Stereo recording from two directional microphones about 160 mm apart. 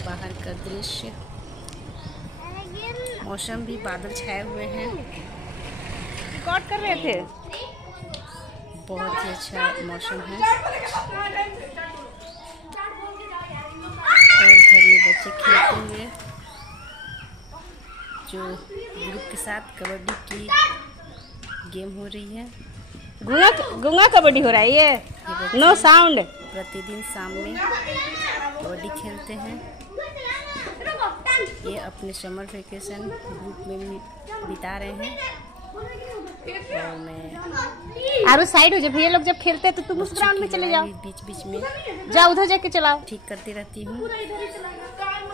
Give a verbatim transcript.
बाहर का दृश्य, मौसम भी बादल छाए हुए हैं। रिकॉर्ड कर रहे थे। बहुत ही अच्छा मौसम है और घर में बच्चे खेलते हुए जो ग्रुप के साथ कबड्डी की गेम हो रही है। गुंगा गुंगा कबड्डी हो रहा है। ये नो साउंड। प्रतिदिन शाम में कबड्डी खेलते हैं। ये अपने समर वेकेशन ग्रुप में बिता रहे हैं। और मैं आरो साइड हो जा भैया लोग जब खेलते हैं तो तुम उस ग्राउंड में चले जाओ। बीच बीच में जाओ, उधर जाके चलाओ। ठीक करती रहती हूँ।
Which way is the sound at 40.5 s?
25° right (ahead or behind).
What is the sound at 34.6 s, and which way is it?
Speech, centre (ahead or behind).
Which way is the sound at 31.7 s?
Centre (ahead or behind).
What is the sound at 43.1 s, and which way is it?
Speech, centre (ahead or behind).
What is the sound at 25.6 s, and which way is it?
A woman's voice, 25° right (ahead or behind).